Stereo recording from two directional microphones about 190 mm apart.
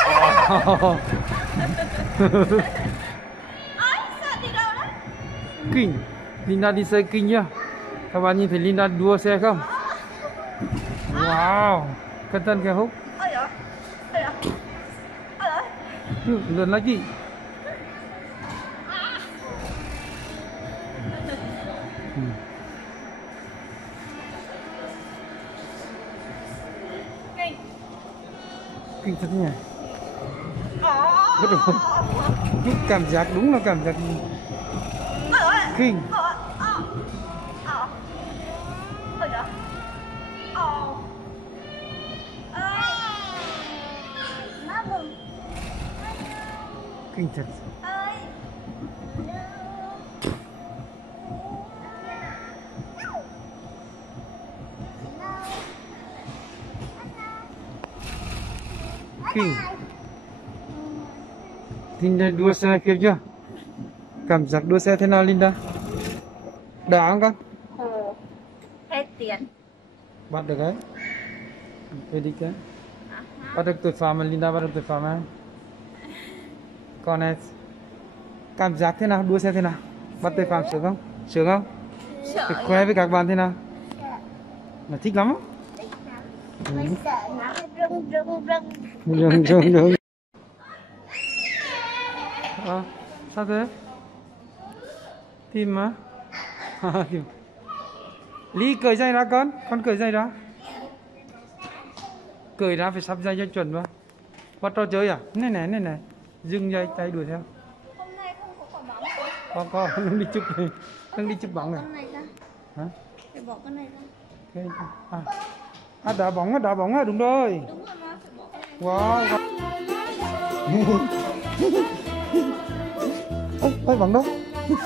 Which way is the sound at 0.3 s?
5° right (ahead or behind).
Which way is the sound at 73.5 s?
20° right (ahead or behind).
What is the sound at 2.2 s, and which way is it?
Speech, 5° right (ahead or behind).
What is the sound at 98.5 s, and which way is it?
A woman's voice, 15° right (ahead or behind).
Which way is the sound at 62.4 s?
5° right (ahead or behind).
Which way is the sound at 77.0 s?
20° right (ahead or behind).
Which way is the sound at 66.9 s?
25° right (ahead or behind).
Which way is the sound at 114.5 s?
10° right (ahead or behind).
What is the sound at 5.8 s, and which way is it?
A man's voice, 5° right (ahead or behind).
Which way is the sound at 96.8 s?
10° right (ahead or behind).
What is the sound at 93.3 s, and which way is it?
Speech, 10° right (ahead or behind).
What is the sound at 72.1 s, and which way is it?
Speech, 20° right (ahead or behind).